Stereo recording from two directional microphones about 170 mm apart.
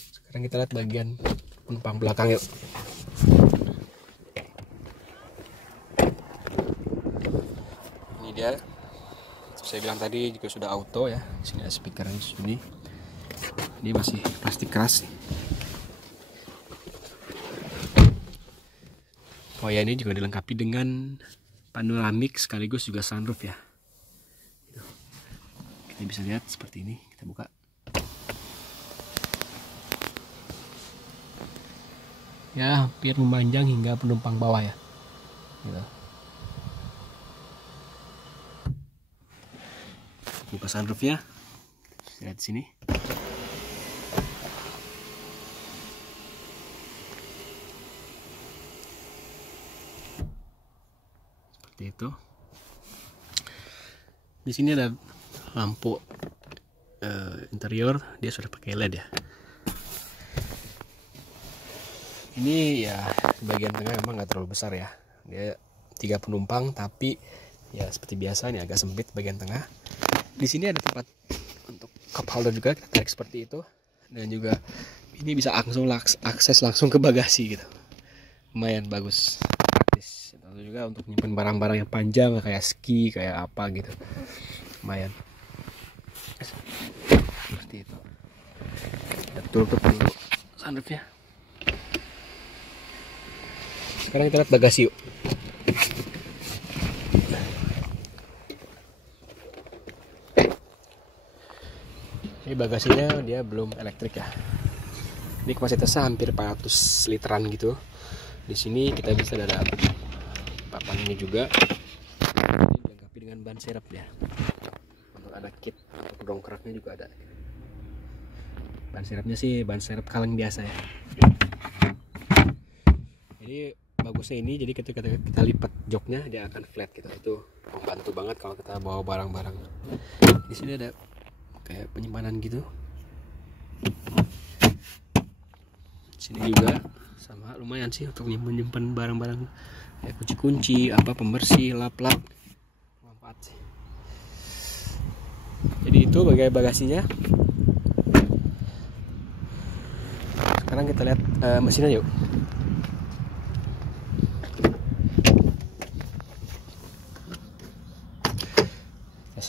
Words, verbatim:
Sekarang kita lihat bagian penumpang belakang yuk. Ini dia. Saya bilang tadi juga sudah auto ya. Di sini ada speaker ini. Ini masih plastik keras. Oh ya, ini juga dilengkapi dengan panoramik sekaligus juga sunroof ya. Kita bisa lihat seperti ini. Kita buka. Ya, hampir memanjang hingga penumpang bawah ya. Gitu. Buka sunroofnya. Lihat di sini. Seperti itu. Di sini ada lampu uh, interior, dia sudah pakai L E D ya. Ini ya bagian tengah memang nggak terlalu besar ya. Dia tiga penumpang tapi ya seperti biasa ini agak sempit bagian tengah. Di sini ada tempat untuk cup holder juga, kita tarik seperti itu. Dan juga ini bisa langsung akses langsung ke bagasi gitu. Lumayan bagus, praktis. Lalu juga untuk menyimpan barang-barang yang panjang kayak ski, kayak apa gitu. Lumayan. Seperti itu. Kita tutup dulu sunroofnya. Sekarang kita lihat bagasi yuk. Ini bagasinya dia belum elektrik ya. Ini kapasitasnya hampir empat ratus literan gitu. Di sini kita bisa ada papan ini juga. Ini dilengkapi dengan ban serep ya. Untuk ada kit untuk dongkraknya juga ada. Ban serepnya sih ban serep kaleng biasa ya. Jadi bagusnya ini, jadi ketika kita, kita lipat joknya dia akan flat gitu. Itu membantu banget kalau kita bawa barang-barang. Di sini ada kayak penyimpanan gitu. Sini juga sama, lumayan sih untuk menyimpan barang-barang kayak kunci-kunci, apa pembersih, lap-lap. Manfaat sih. Jadi itu bagian bagasinya. Sekarang kita lihat uh, mesinnya yuk.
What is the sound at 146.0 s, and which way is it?
Speech, 5° left (ahead or behind).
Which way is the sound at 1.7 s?
20° left (ahead or behind).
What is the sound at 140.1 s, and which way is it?
Speech, 10° left (ahead or behind).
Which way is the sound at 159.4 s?
40° left (ahead or behind).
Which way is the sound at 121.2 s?
20° left (ahead or behind).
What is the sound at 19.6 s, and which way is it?
Speech, centre (ahead or behind).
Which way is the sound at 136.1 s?
5° left (ahead or behind).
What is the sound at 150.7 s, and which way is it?
Speech, 15° left (ahead or behind).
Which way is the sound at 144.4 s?
20° left (ahead or behind).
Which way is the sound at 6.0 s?
50° left (ahead or behind).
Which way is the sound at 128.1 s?
10° left (ahead or behind).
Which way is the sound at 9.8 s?
Centre (ahead or behind).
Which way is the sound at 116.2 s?
20° left (ahead or behind).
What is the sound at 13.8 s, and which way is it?
Speech, 5° left (ahead or behind).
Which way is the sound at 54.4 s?
Centre (ahead or behind).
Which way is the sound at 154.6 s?
30° left (ahead or behind).